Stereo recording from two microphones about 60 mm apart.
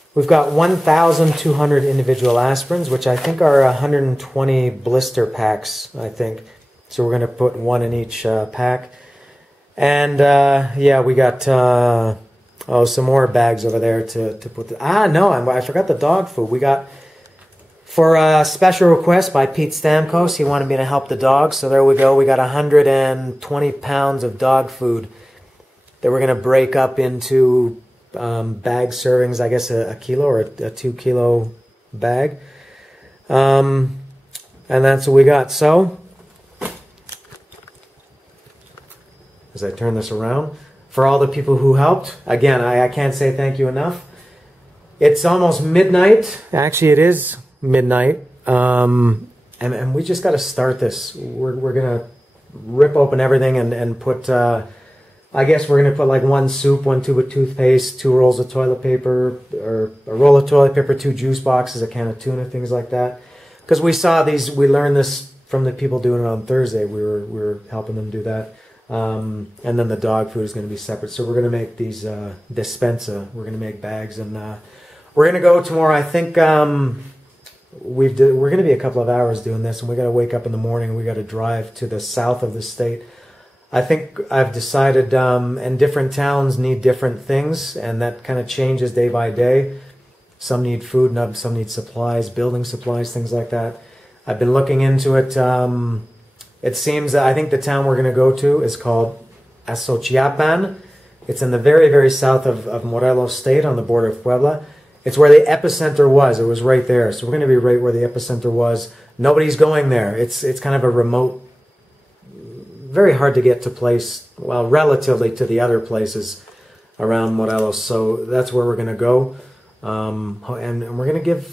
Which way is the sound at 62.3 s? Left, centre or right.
Centre.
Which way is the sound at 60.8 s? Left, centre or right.
Centre.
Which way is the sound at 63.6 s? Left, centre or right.
Centre.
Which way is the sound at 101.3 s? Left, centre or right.
Centre.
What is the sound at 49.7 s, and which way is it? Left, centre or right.
Speech, centre.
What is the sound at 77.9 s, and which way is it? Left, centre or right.
Speech, centre.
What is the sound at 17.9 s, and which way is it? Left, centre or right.
Speech, centre.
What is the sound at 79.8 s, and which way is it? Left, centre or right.
Speech, centre.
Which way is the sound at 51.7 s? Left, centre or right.
Centre.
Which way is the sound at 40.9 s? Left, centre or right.
Centre.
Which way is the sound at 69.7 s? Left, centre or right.
Centre.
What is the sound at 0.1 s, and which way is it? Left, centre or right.
Speech, centre.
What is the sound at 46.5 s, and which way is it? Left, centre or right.
Speech, right.